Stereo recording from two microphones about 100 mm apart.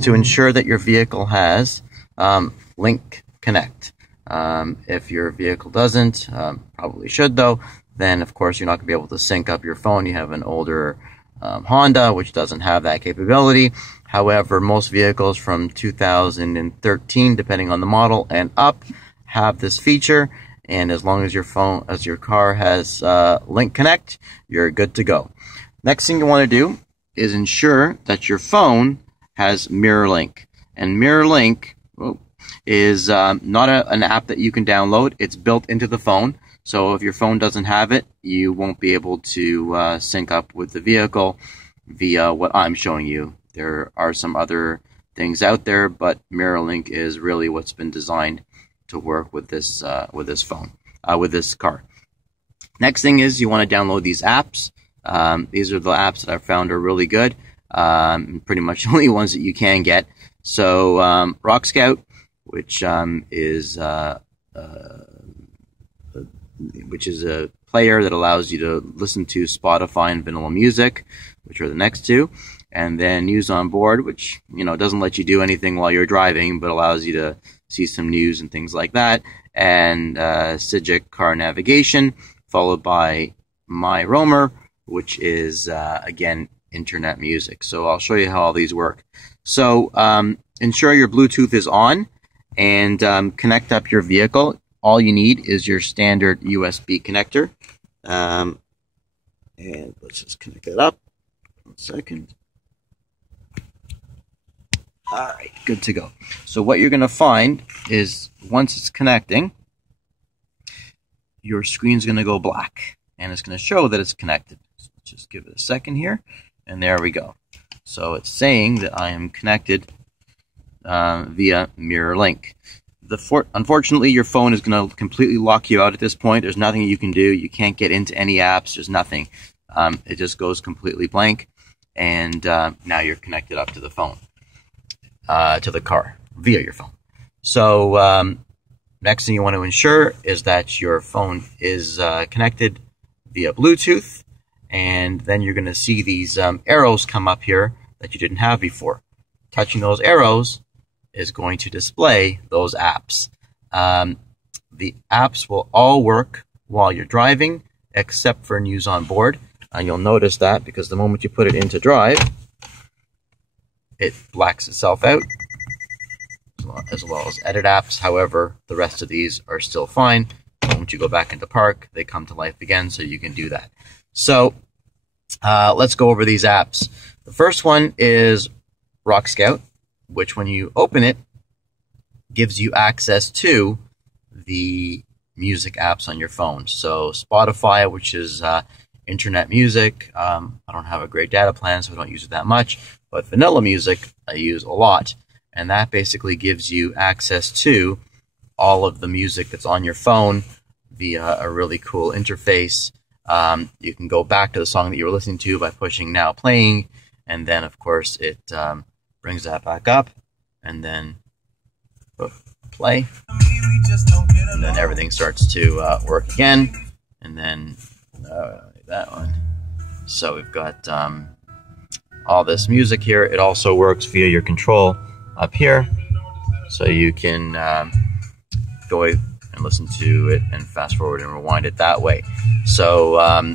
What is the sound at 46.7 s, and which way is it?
Speech, 15° right (ahead or behind).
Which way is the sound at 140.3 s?
20° right (ahead or behind).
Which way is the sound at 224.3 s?
5° right (ahead or behind).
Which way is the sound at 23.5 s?
20° right (ahead or behind).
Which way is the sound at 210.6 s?
45° right (ahead or behind).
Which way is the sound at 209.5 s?
55° right (ahead or behind).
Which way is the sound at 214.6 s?
35° right (ahead or behind).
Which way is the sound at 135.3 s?
15° right (ahead or behind).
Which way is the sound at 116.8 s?
25° right (ahead or behind).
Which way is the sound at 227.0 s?
25° right (ahead or behind).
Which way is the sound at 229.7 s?
30° right (ahead or behind).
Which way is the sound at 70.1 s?
20° right (ahead or behind).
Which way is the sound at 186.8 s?
30° right (ahead or behind).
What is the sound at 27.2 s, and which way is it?
Speech, 10° right (ahead or behind).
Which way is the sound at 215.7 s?
20° right (ahead or behind).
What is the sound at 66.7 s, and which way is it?
Speech, 20° right (ahead or behind).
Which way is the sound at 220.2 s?
35° right (ahead or behind).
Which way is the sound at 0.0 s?
25° right (ahead or behind).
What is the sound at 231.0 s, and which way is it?
Speech, 20° right (ahead or behind).